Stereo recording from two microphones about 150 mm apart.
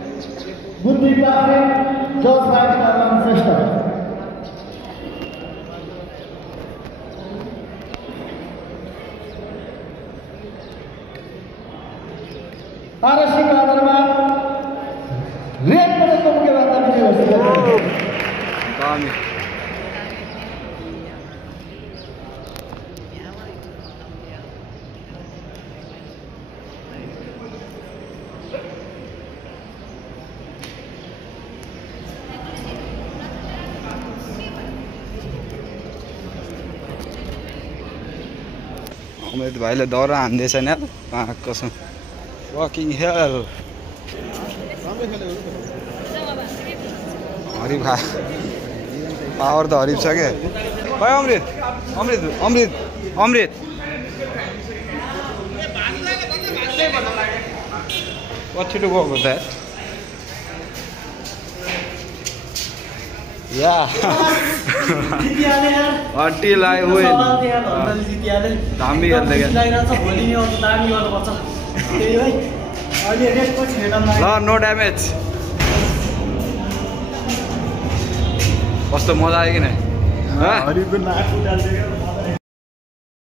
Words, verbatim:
Bundy Pachy, Joseph Staman Zeszczak. आरक्षीको आधारमा red पदकको मुख्य वार्ता पनि होस्। अमृत भाइले दौरा हान्दैछ नि कसम Fucking hell. हरिफ खा पावर त हरिफ छ के भाइ अमृत अमृत अमृत अमृत What to do with that? Yeah. Until I win. Dami खेल्दै ल नो ड्यामेज कस्तो मजा आयो कि नै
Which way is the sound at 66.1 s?
5° left (ahead or behind).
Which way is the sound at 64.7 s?
5° left (ahead or behind).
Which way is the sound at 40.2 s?
20° left (ahead or behind).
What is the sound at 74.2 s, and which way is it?
Speech, 20° left (ahead or behind).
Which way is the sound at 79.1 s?
Centre (ahead or behind).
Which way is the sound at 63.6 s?
45° left (ahead or behind).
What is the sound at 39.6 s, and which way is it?
Speech, 5° left (ahead or behind).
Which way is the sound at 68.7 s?
5° left (ahead or behind).